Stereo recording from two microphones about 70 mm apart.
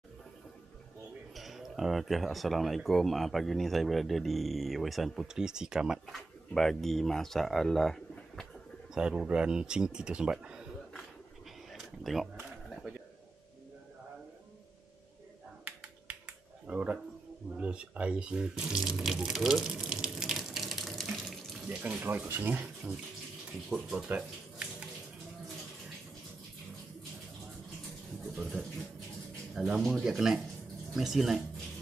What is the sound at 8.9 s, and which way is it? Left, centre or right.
Speech, centre.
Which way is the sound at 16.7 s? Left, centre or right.
Centre.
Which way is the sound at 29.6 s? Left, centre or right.
Centre.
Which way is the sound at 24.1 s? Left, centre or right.
Right.